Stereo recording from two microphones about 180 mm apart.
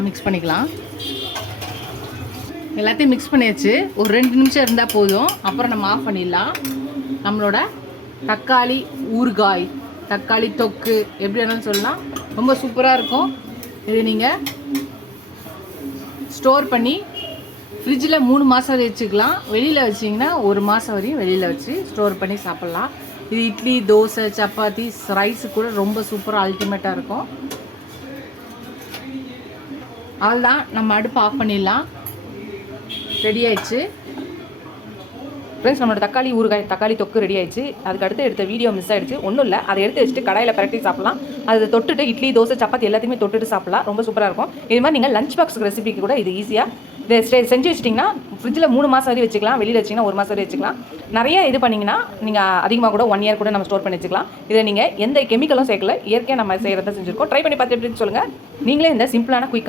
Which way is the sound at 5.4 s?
30° left (ahead or behind).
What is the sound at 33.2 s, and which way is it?
A woman's voice, 20° left (ahead or behind).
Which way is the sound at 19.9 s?
20° left (ahead or behind).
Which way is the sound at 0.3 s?
45° left (ahead or behind).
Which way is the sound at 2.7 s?
35° left (ahead or behind).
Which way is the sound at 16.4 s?
20° left (ahead or behind).